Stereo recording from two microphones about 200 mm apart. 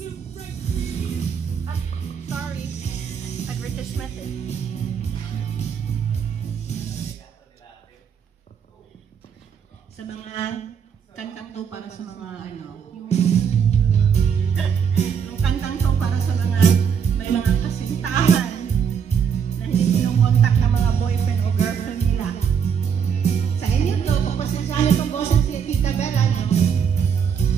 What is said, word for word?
Oh, sorry. Advertisement eh. Sa mga kantang to para sa mga ano, yung, yung kantang to para sa mga may mga kasintahan na hindi kinukontak ng mga boyfriend o girlfriend nila. Sa inyo to, kapag sinasabi kong boses ni Tita Bella, no?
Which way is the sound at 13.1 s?
35° left (ahead or behind).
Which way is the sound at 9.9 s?
35° left (ahead or behind).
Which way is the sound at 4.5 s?
35° left (ahead or behind).